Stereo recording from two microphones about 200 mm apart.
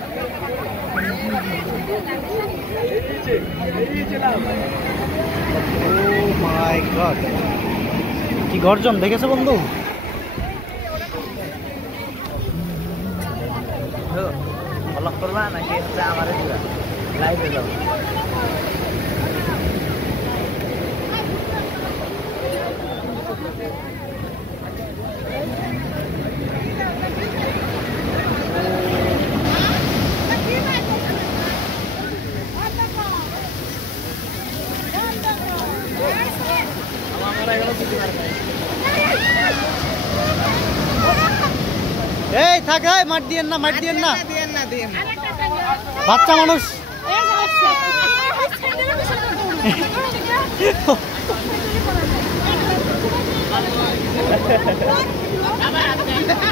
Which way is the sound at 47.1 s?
25° right (ahead or behind).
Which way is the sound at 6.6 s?
Centre (ahead or behind).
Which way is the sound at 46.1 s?
5° right (ahead or behind).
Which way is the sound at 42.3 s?
5° right (ahead or behind).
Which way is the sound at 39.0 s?
50° right (ahead or behind).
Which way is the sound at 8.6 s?
5° right (ahead or behind).